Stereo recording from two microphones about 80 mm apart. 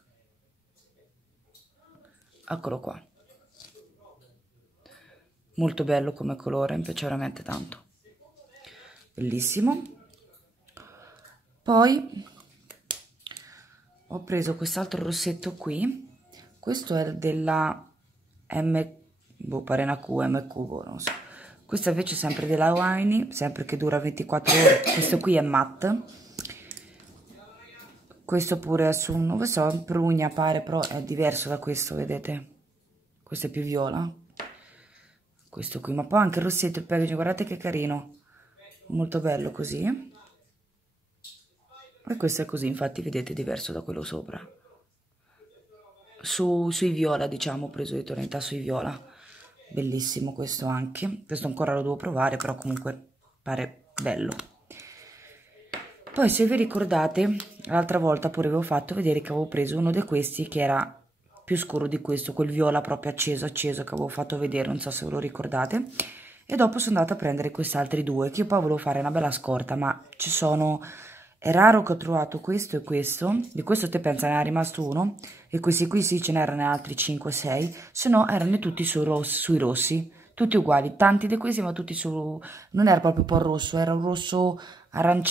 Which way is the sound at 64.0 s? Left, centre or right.
Right.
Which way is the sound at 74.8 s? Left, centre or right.
Right.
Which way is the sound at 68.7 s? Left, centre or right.
Right.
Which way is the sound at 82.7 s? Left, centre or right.
Right.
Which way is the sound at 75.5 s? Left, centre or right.
Right.